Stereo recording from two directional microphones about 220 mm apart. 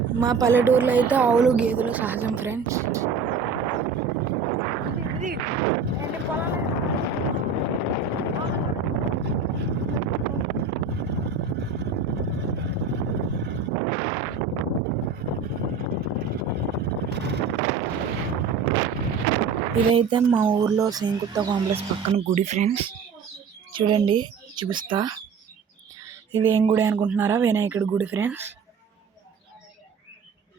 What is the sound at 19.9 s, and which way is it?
Speech, 20° right (ahead or behind).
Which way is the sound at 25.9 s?
10° right (ahead or behind).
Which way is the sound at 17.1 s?
50° right (ahead or behind).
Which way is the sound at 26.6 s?
15° right (ahead or behind).